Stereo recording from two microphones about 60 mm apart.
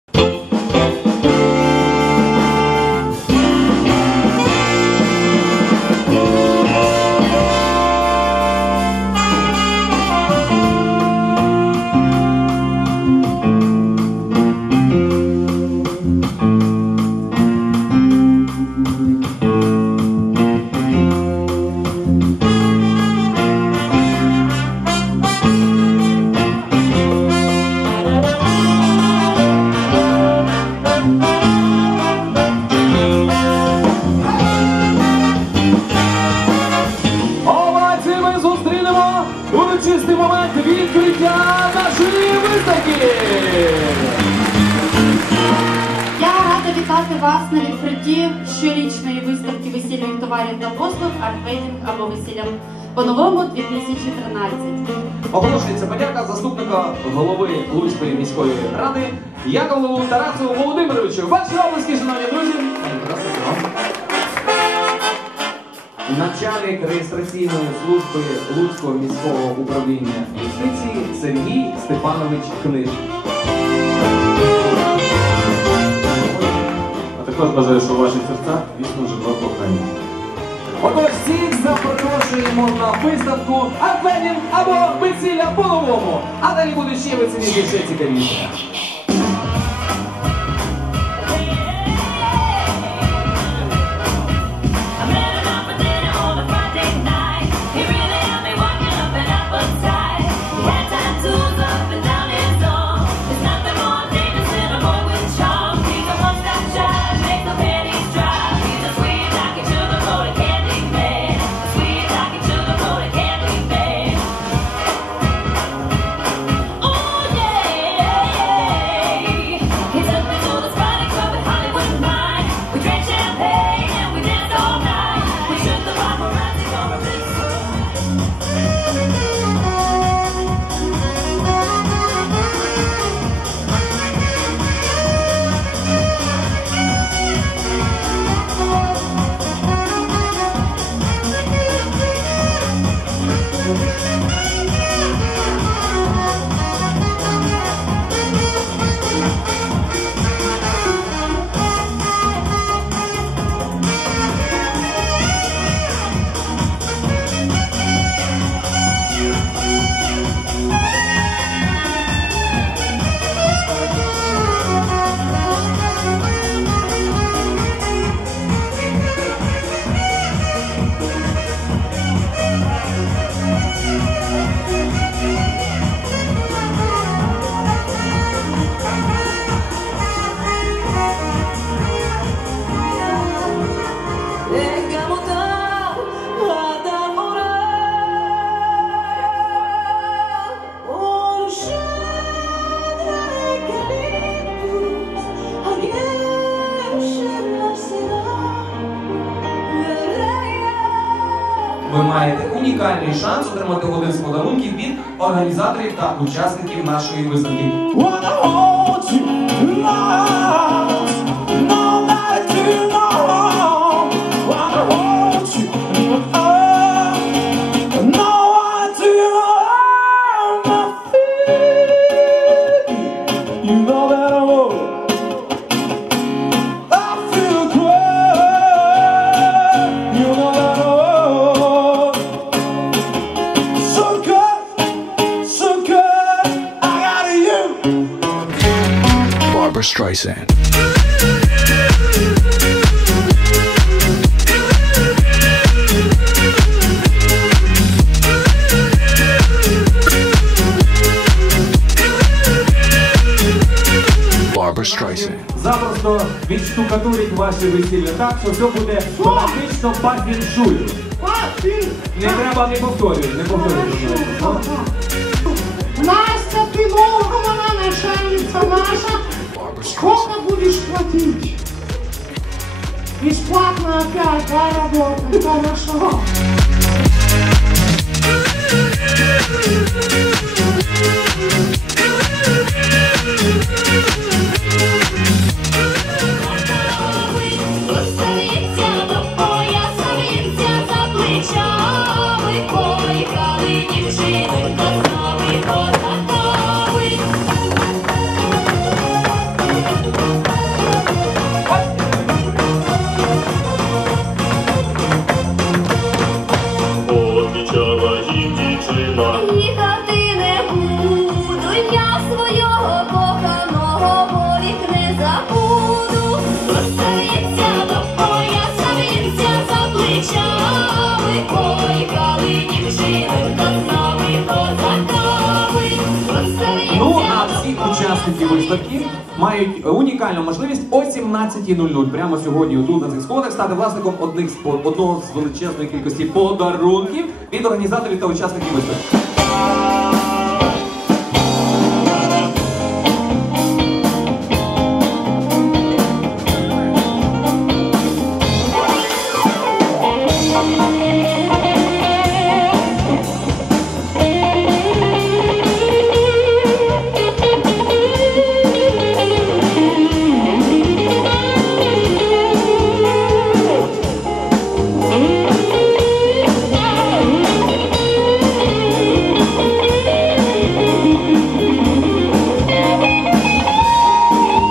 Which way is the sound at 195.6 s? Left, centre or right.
Right.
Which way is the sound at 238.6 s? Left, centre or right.
Centre.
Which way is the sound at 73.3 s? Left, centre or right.
Centre.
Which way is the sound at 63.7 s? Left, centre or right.
Right.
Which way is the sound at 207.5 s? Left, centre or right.
Centre.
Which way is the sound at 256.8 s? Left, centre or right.
Centre.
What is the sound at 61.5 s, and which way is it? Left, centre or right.
Speech, right.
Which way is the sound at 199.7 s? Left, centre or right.
Right.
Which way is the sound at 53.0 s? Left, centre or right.
Right.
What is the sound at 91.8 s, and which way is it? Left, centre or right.
Music, right.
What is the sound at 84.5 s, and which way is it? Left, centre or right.
Speech, centre.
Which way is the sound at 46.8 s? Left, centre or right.
Right.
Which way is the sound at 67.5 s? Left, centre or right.
Centre.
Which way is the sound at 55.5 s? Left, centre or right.
Centre.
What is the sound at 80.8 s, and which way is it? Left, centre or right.
Music, right.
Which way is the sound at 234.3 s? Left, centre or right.
Right.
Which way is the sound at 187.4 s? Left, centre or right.
Right.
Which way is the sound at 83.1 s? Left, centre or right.
Centre.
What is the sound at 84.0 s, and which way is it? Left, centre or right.
Music, centre.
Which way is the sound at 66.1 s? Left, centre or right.
Right.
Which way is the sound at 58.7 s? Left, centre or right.
Centre.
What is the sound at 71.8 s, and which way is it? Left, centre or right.
Speech, centre.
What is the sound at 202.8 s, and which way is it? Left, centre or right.
A man's voice, centre.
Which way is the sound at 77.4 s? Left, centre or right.
Right.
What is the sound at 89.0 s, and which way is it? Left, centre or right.
Music, right.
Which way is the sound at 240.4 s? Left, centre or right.
Centre.